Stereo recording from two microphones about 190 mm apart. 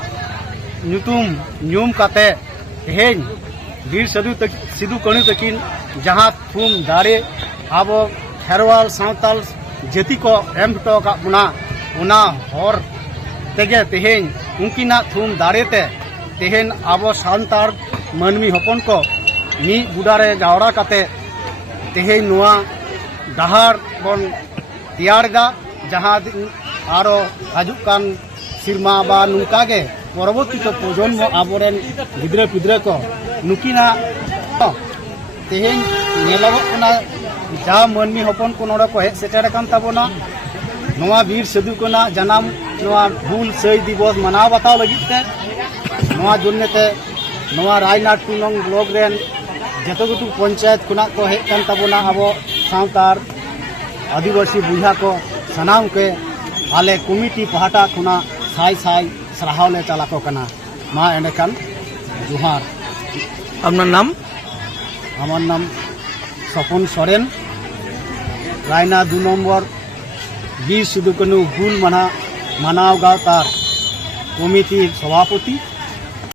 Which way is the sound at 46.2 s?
15° right (ahead or behind).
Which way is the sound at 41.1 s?
20° right (ahead or behind).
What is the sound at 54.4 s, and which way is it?
Speech, 15° right (ahead or behind).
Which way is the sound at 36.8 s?
25° right (ahead or behind).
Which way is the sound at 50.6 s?
20° right (ahead or behind).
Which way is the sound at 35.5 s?
25° right (ahead or behind).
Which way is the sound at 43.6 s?
15° right (ahead or behind).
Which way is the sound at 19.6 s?
10° right (ahead or behind).